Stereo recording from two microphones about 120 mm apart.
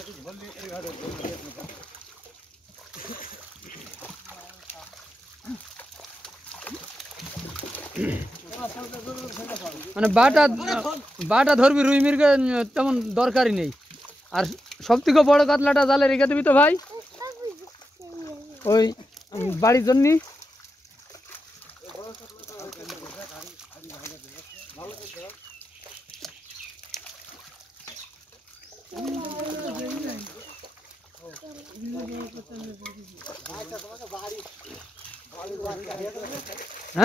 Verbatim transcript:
মানে বাটা বাটা ধরবি রুই মির্গে তেমন দরকারই নেই। আর সব থেকে বড় কাতলাটা জালে রেখে দিবি তো ভাই, ওই বাড়ির জন্য।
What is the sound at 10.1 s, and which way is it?
Speech, 5° right (ahead or behind).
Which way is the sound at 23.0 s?
20° left (ahead or behind).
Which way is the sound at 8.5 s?
15° left (ahead or behind).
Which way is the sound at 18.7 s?
35° left (ahead or behind).